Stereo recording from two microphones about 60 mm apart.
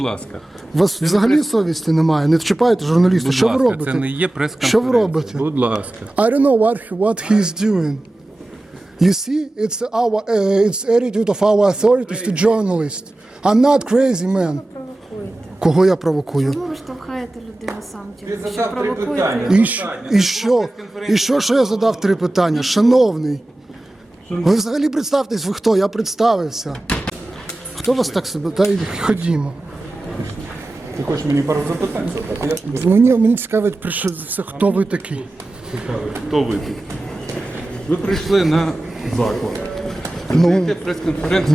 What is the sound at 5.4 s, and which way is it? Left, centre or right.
A man's voice, right.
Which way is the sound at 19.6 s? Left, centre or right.
Right.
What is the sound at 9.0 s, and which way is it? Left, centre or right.
Speech, centre.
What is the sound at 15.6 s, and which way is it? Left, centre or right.
A woman's voice, centre.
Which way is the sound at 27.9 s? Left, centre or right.
Centre.